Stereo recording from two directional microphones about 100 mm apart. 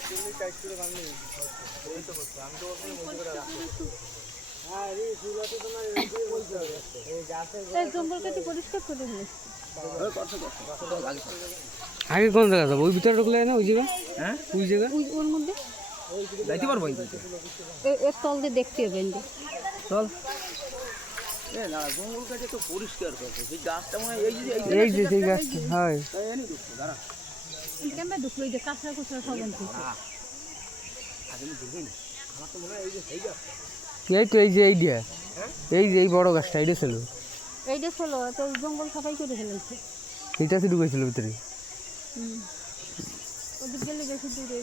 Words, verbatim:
আগে কোন জায়গা যাবো? ওই ভিতরে ঢুকলে না ওই জায়গা? হ্যাঁ ওই জায়গা ওর মধ্যে যাইতে পারবো? এর তল দিয়ে দেখতে হবে। চল জঙ্গল কাছে তো পরিষ্কার করছে সেই গাছটা মনে হয় এই যে এই যে সেই গাছটা হয় এনে ঢুকছো দাঁড়া কেমন ঢুকলো এই যে কাঁচরা কুচরা সব আনছে আগে আমি দেখি না আমার তো মনে হয় এই যে সেই গাছটা এই তো এই যে এই দিয়া এই যে এই বড় গাছটা এইটা ছিল এইটা ছিল তো জঙ্গল সাফাই করে ফেলেছে এইটা সে ঢুকেছিল ভিতরে হুম ওদিকে গেলে বেশি দূরে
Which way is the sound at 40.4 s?
40° left (ahead or behind).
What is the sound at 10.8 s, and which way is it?
Speech, 5° right (ahead or behind).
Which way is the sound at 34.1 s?
40° left (ahead or behind).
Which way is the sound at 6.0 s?
10° left (ahead or behind).